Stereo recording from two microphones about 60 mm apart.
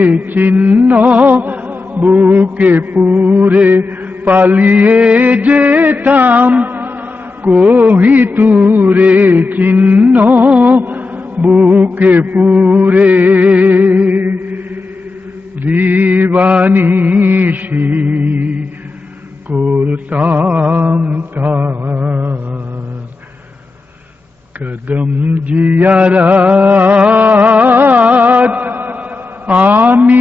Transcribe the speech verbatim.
চিহ্ন বুকে পুরে পালিয়ে যেতাম কোহিতুরে চিহ্ন বুকে পুরে দিবানিশি করতাম তার কদম জিয়ারাত আমি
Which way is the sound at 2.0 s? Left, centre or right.
Right.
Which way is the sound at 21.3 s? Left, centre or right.
Right.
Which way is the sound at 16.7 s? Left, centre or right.
Right.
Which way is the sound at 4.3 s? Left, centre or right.
Right.